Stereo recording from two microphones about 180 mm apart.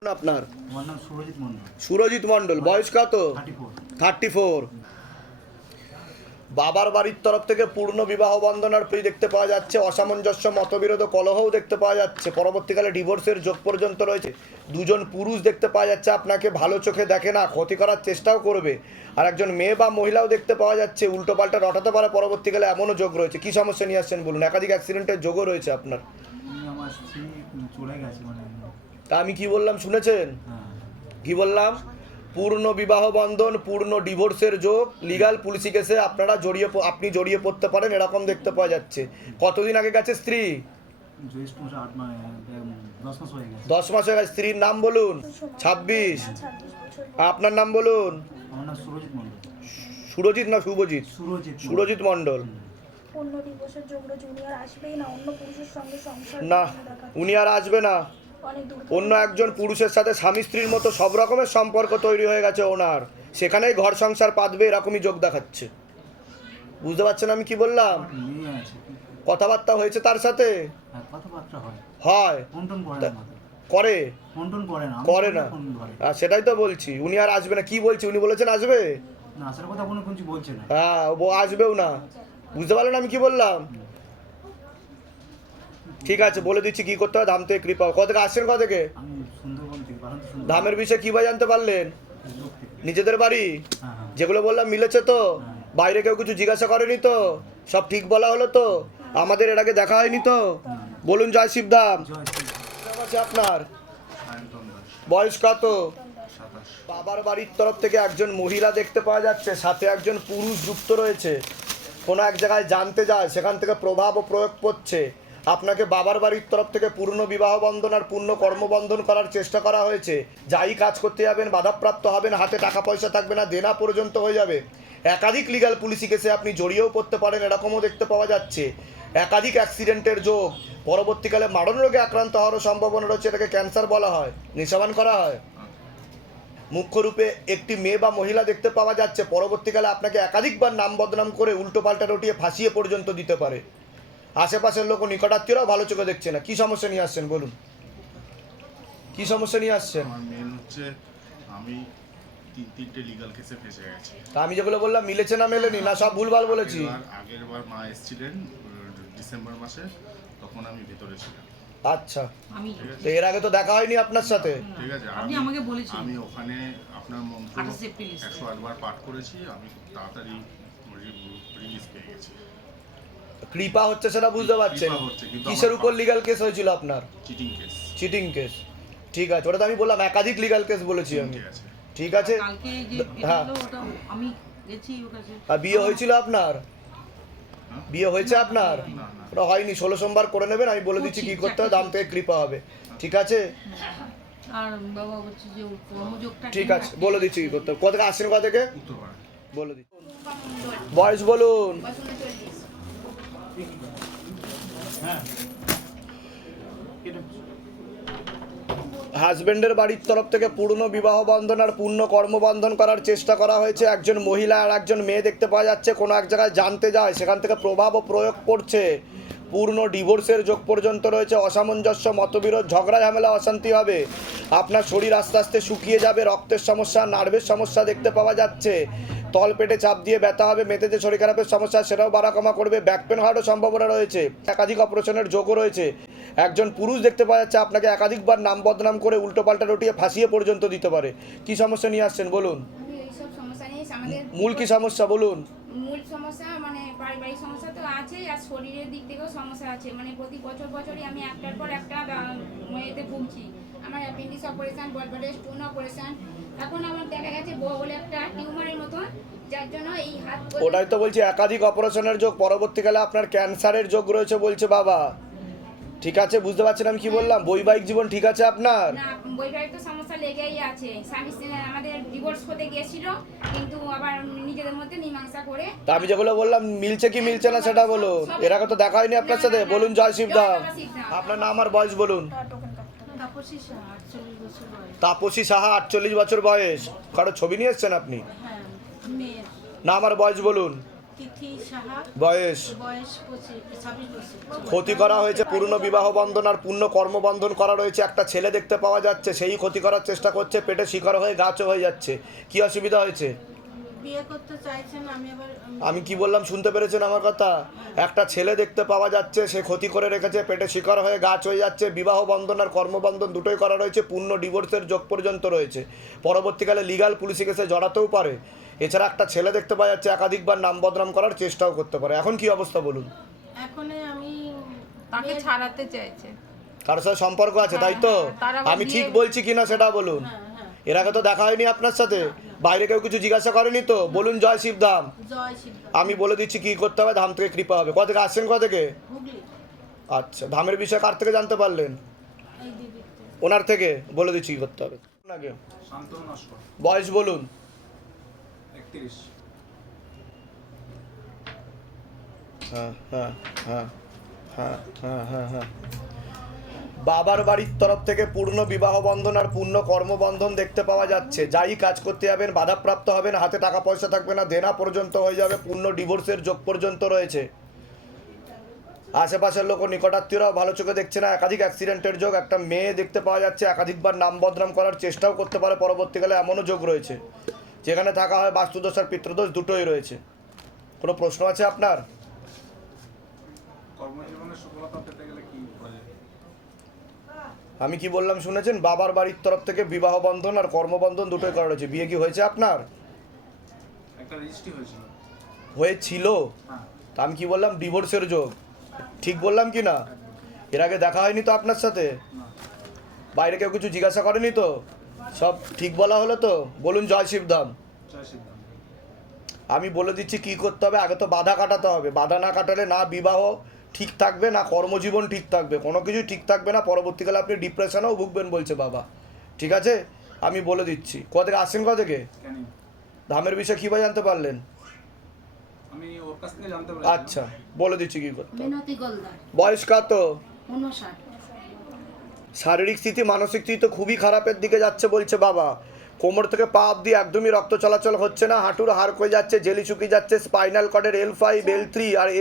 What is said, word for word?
আপনার? আমার নাম সুরজিৎ মণ্ডল। সুরজিৎ মণ্ডল, বয়স কত? Thirty four. বাবার বাড়ির তরফ থেকে পূর্ণ বিবাহ বন্ধনার পেয়ে দেখতে পাওয়া যাচ্ছে, অসামঞ্জস্য, মতবিরোধ, কলহও দেখতে পাওয়া যাচ্ছে, পরবর্তীকালে ডিভোর্সের যোগ পর্যন্ত রয়েছে। দুজন পুরুষ দেখতে পাওয়া যাচ্ছে আপনাকে ভালো চোখে দেখে না, ক্ষতি করার চেষ্টাও করবে। আর একজন মেয়ে বা মহিলাও দেখতে পাওয়া যাচ্ছে উল্টো পাল্টা রটাতে পারে পরবর্তীকালে, এমনও যোগ রয়েছে। কী সমস্যা নিয়ে আসছেন বলুন? একাধিক অ্যাক্সিডেন্টের যোগও রয়েছে আপনার। তা আমি কি বললাম শুনেছেন? কি বললাম? পূর্ণ বিবাহ বন্ধন, পূর্ণ ডিভোর্সের যোগ, লিগাল পুলিশি কেসে আপনারা জড়িয়ে আপনি জড়িয়ে পড়তে পারেন, এরকম দেখতে পাওয়া যাচ্ছে। কতদিন আগে গেছে স্ত্রী? দশ মাস হয়ে গেছে। স্ত্রীর নাম বলুন? ছাব্বিশ। আপনার নাম বলুন? সুরজিৎ না শুভজিৎ? সুরজিৎ মণ্ডল। না, উনি আর আসবে না। অন্য একজন পুরুষের সাথে স্বামী স্ত্রীর মতো সব রকমের সম্পর্ক তৈরি হয়ে গেছে ওনার, সেখানেই ঘর সংসার পাতবে এরকমই যোগ দেখাচ্ছে। বুঝতে পারছেন আমি কি বললাম? কথাবার্তা হয়েছে তার সাথে? হয় করে করে না, সেটাই তো বলছি। উনি আর আসবে না। কি বলছি? উনি বলেছেন আসবে? হ্যাঁ, ও আসবেও না। বুঝতে পারলেন আমি কি বললাম? ঠিক আছে, বলে দিচ্ছি কি করতে হবে। ধাম থেকে কৃপা। কত থেকে আসছেন? কত থেকে? ধামের বিষয়ে কী ভাই জানতে পারলেন? নিজেদের বাড়ি যেগুলো বললাম মিলেছে তো? বাইরে কেউ কিছু জিজ্ঞাসা করেনি তো? সব ঠিক বলা হলো তো? আমাদের এর আগে দেখা হয়নি তো? বলুন জয় শিবধাম। আপনার বয়স কত? বাবার বাড়ির তরফ থেকে একজন মহিলা দেখতে পাওয়া যাচ্ছে, সাথে একজন পুরুষ যুক্ত রয়েছে। কোনো এক জায়গায় জানতে যায়, সেখান থেকে প্রভাব ও প্রয়োগ করছে। আপনাকে বাবার বাড়ির তরফ থেকে পূর্ণ বিবাহ বন্ধন আর পূর্ণ কর্মবন্ধন করার চেষ্টা করা হয়েছে। যাই কাজ করতে যাবেন বাধাপ্রাপ্ত হবেন, হাতে টাকা পয়সা থাকবে না, দেনা পর্যন্ত হয়ে যাবে। একাধিক লিগাল পুলিশি কেসে আপনি জড়িয়েও পড়তে পারেন, এরকমও দেখতে পাওয়া যাচ্ছে। একাধিক অ্যাক্সিডেন্টের যোগ, পরবর্তীকালে মারণ রোগে আক্রান্ত হওয়ারও সম্ভাবনা রয়েছে। এটাকে ক্যান্সার বলা হয়, নেশাবান করা হয়। মুখ্যরূপে একটি মেয়ে বা মহিলা দেখতে পাওয়া যাচ্ছে, পরবর্তীকালে আপনাকে একাধিকবার নাম বদনাম করে উল্টো পাল্টা রটিয়ে ফাঁসিয়ে পর্যন্ত দিতে পারে। আশেপাশের লোক নিকটাত্মীয়রাও ভালো চোখে দেখছে না। কি সমস্যা নিয়ে আসছেন বলুন? কি সমস্যা নিয়ে আসছেন? আমার মেন হচ্ছে আমি তিন তিনটে লিগ্যাল কেসে ফেসে গেছি। তা আমি যেগুলো বললাম মিলেছে না মেলেনি? না সব ভুলভাল বলেছি? আগের বার মা এসেছিলেন ডিসেম্বর মাসে, তখন আমি ভিতরে ছিলাম। আচ্ছা, তো এর আগে তো দেখা হয়নি আপনার সাথে? ঠিক আছে, আপনি আমাকে বলেছেন। আমি ওখানে আপনার মন্ত্র একশো আট বার পাঠ করেছি, আমি তাড়াতাড়ি রিলিজ পেয়ে গেছি। কৃপা হচ্ছে সেটা বুঝতে পারছেন। কিসের উপর লিগ্যাল কেস হয়েছিল আপনার? Cheating case. চিটিং কেস, ঠিক আছে। ওটা তো আমি বললাম একাধিক লিগ্যাল কেস বলেছি আমি। ঠিক আছে, হ্যাঁ। আর বিয়ে হয়েছিল আপনার? বিয়ে হয়েছে আপনার? ওটা হয়নি। ষোলো সোমবার করে নেবেন, আমি বলে দিচ্ছি কি করতে হবে, দাম থেকে কৃপা হবে। ঠিক আছে, ঠিক আছে, বলে দিচ্ছি কি করতে হবে। কোথা থেকে আসছেন? কোথা থেকে? বলে দিচ্ছি। বয়স বলুন? হাজবেন্ডের বাড়ির তরফ থেকে পূর্ণ বিবাহ বন্ধন আর পূর্ণ কর্মবন্ধন করার চেষ্টা করা হয়েছে। একজন মহিলা আর একজন মেয়ে দেখতে পাওয়া যাচ্ছে, কোনো এক জায়গায় জানতে যায়, সেখান থেকে প্রভাব ও প্রয়োগ করছে। পূর্ণ ডিভোর্সের যোগ পর্যন্ত রয়েছে। অসামঞ্জস্য, মতবিরোধ, ঝগড়া ঝামেলা, অশান্তি হবে। আপনার শরীর আস্তে আস্তে শুকিয়ে যাবে, রক্তের সমস্যা, নার্ভের সমস্যা দেখতে পাওয়া যাচ্ছে। তল পেটে চাপ দিয়ে ব্যথা হবে, মেতেতে শরীর খারাপের সমস্যা সেটাও বাড়া কমা করবে। ব্যাক পেন হওয়ারও সম্ভাবনা রয়েছে। একাধিক অপারেশনের যোগও রয়েছে। একজন পুরুষ দেখতে পাওয়া যাচ্ছে আপনাকে একাধিকবার নাম বদনাম করে উল্টোপাল্টা রটিয়ে ফাঁসিয়ে পর্যন্ত দিতে পারে। কি সমস্যা নিয়ে আসছেন বলুন? এইসব সমস্যা নিয়ে আমাদের মূল কি সমস্যা বলুন? মূল সমস্যা মানে পারিবারিক সমস্যা তো আছে, আর শরীরের দিক থেকেও সমস্যা আছে। মানে প্রতি বছর বছরই আমি একটার পর একটা মেয়েতে ভুগছি। আমার appendix operation, gallbladder stone operation, এখন আমার দেখা গেছে বলে একটা টিউমারের মতো, যার জন্য এই হাত। ওটাই তো বলছি, একাধিক অপারেশনের যোগ, পরবর্তীকালে আপনার ক্যান্সারের যোগ রয়েছে বলছে বাবা। ঠিক আছে, বুঝতে পারছেন আমি কি বললাম? বৈবাহিক জীবন ঠিক আছে আপনার? না, বৈবাহিক তো সমস্যা লেগেই আছে। স্বামী আমাদের ডিভোর্স হতে গিয়েছিল, কিন্তু আবার নিজেদের মধ্যে মীমাংসা করে। তা আমি যেগুলো বললাম মিলছে কি মিলছে না সেটা বলুন। এর আগে তো দেখা হয়নি আপনার সাথে। বলুন জয় শিবধাম। আপনার নাম আর বয়স বলুন। তাপসী সাহা, আটচল্লিশ বছর বয়স। কারো ছবি নিয়ে এসছেন আপনি? নাম আর বয়স বলুন। বয়স ক্ষতি করা হয়েছে, পূর্ণ বিবাহ বন্ধন আর পূর্ণ কর্মবন্ধন করা রয়েছে। একটা ছেলে দেখতে পাওয়া যাচ্ছে, সেই ক্ষতি করার চেষ্টা করছে, পেটে শিকার হয়ে গাছও হয়ে যাচ্ছে। কি অসুবিধা হয়েছে? বিয়ে করতে চাইছেন। আমি আবার আমি কি বললাম শুনতে পেরেছেন আমার কথা? একটা ছেলে দেখতে পাওয়া যাচ্ছে, সে ক্ষতি করে রেখেছে, পেটে শিকার হয়ে গাছ হয়ে যাচ্ছে। বিবাহ বন্ধন আর কর্মবন্ধন দুটোই করা রয়েছে, পূর্ণ ডিভোর্সের যোগ পর্যন্ত রয়েছে। পরবর্তীকালে লিগাল পুলিশি কেসে জড়াতেও পারে। এছাড়া একটা ছেলে দেখতে পাওয়া যাচ্ছে, একাধিকবার নাম বদনাম করার চেষ্টাও করতে পারে। এখন কি অবস্থা বলুন? এখন আমি তাকে ছাড়াতে চাইছে। কারোর সাথে সম্পর্ক আছে তাই তো? আমি ঠিক বলছি কিনা সেটা বলুন। এর আগে তো দেখা হয়নি আপনার সাথে, বাইরে কেউ কিছু জিজ্ঞাসা করেনি তো? বলুন জয় শিবধাম। আমি বলে দিচ্ছি কি করতে হবে, ধাম থেকে কৃপা হবে। কোথা থেকে আসছেন? কোথা থেকে? আচ্ছা, ধামের বিষয়ে কার থেকে জানতে পারলেন? ওনার থেকে। বলে দিচ্ছি কি করতে হবে। বয়স বলুন। হ্যাঁ হ্যাঁ হ্যাঁ হ্যাঁ হ্যাঁ হ্যাঁ হ্যাঁ বাবার বাড়ির তরফ থেকে পূর্ণ বিবাহ বন্ধন আর পূর্ণ কর্মবন্ধন দেখতে পাওয়া যাচ্ছে। যাই কাজ করতে যাবেন বাধাপ্রাপ্ত হবেন, হাতে টাকা পয়সা থাকবে না, দেনা পর্যন্ত হয়ে যাবে, পূর্ণ ডিভোর্সের যোগ পর্যন্ত রয়েছে। আশেপাশের লোক নিকটাত্মীয়রাও ভালো চোখে দেখছে না। একাধিক অ্যাক্সিডেন্টের যোগ, একটা মেয়ে দেখতে পাওয়া যাচ্ছে, একাধিকবার নাম বদনাম করার চেষ্টাও করতে পারে পরবর্তীকালে, এমনও যোগ রয়েছে। যেখানে থাকা হয় বাস্তুদোষ আর পিতৃদোষ দুটোই রয়েছে। কোনো প্রশ্ন আছে আপনার? আমি কি বললাম শুনেছেন? বাবার বাড়ির তরফ থেকে বিবাহ বন্ধন আর কর্মবন্ধন দুটোই করা রয়েছে। বিয়ে কি হয়েছে আপনার? হয়েছিল। তা আমি কি বললাম? ডিভোর্সের যোগ। ঠিক বললাম কি না? এর আগে দেখা হয়নি তো আপনার সাথে? বাইরে কেউ কিছু জিজ্ঞাসা করেনি তো? সব ঠিক বলা হলো তো? বলুন জয় শিবধাম। আমি বলে দিচ্ছি কি করতে হবে। আগে তো বাধা কাটাতে হবে। বাধা না কাটালে না বিবাহ ঠিক থাকবে, না কর্মজীবন ঠিক থাকবে, কোনো কিছুই ঠিক থাকবে না। পরবর্তীকালে আপনি ডিপ্রেশনেও ভুগবেন বলছে বাবা। ঠিক আছে, আমি বলে দিচ্ছি। কোথা থেকে আসছেন? কোথা থেকে? ধামের বিষয়ে কীভাবে জানতে পারলেন? আমি ওর কাছ থেকে জানতে পারলাম। আচ্ছা, বলে দিচ্ছি কি করতে। মিনতি গোলদার। বয়স কত? ঊনষাট। শারীরিক স্থিতি মানসিক স্থিতি তো খুবই খারাপের দিকে যাচ্ছে বলছে বাবা। কোমর থেকে পা অবধি একদমই রক্ত চলাচল হচ্ছে না, হাঁটুর হাড় ক্ষয়ে যাচ্ছে, জেলি শুকিয়ে যাচ্ছে, spinal কর্ডের L five L three আর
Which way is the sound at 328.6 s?
40° right (ahead or behind).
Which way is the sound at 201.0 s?
60° left (ahead or behind).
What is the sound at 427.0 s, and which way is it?
Speech, 55° left (ahead or behind).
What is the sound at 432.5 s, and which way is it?
Speech, 40° left (ahead or behind).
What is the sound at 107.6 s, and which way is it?
Speech, 65° left (ahead or behind).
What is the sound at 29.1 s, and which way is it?
Speech, 50° left (ahead or behind).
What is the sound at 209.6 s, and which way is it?
Speech, 60° left (ahead or behind).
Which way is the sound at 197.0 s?
55° left (ahead or behind).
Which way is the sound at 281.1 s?
50° right (ahead or behind).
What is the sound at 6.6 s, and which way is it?
Speech, 55° left (ahead or behind).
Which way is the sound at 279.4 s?
55° left (ahead or behind).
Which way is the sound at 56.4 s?
45° left (ahead or behind).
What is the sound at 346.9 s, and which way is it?
A man's voice, 55° left (ahead or behind).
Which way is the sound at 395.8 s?
55° left (ahead or behind).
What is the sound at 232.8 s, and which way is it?
Speech, 55° left (ahead or behind).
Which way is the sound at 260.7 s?
60° left (ahead or behind).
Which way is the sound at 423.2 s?
55° left (ahead or behind).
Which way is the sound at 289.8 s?
45° right (ahead or behind).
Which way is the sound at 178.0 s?
55° left (ahead or behind).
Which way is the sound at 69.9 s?
50° left (ahead or behind).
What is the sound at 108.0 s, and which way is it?
A man's voice, 45° left (ahead or behind).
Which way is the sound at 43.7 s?
50° left (ahead or behind).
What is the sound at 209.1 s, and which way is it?
Speech, 50° left (ahead or behind).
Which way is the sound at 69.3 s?
50° left (ahead or behind).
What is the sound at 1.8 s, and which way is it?
Speech, 50° left (ahead or behind).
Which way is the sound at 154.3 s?
60° left (ahead or behind).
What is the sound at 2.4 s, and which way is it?
A man's voice, 60° left (ahead or behind).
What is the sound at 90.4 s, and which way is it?
Speech, 50° left (ahead or behind).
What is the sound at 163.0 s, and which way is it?
A man's voice, 55° left (ahead or behind).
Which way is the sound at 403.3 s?
55° left (ahead or behind).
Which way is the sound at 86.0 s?
40° left (ahead or behind).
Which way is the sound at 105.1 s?
40° left (ahead or behind).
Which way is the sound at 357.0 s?
55° left (ahead or behind).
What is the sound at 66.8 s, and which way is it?
Speech, 50° left (ahead or behind).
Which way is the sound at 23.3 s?
50° left (ahead or behind).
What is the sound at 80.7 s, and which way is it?
Speech, 45° left (ahead or behind).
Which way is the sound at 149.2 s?
65° left (ahead or behind).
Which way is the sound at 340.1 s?
40° right (ahead or behind).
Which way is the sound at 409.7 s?
55° left (ahead or behind).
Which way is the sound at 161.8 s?
55° left (ahead or behind).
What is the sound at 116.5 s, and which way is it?
Speech, 40° left (ahead or behind).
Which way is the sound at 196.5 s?
65° left (ahead or behind).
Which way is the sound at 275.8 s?
60° left (ahead or behind).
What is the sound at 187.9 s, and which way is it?
A man's voice, 55° left (ahead or behind).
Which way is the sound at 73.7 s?
45° left (ahead or behind).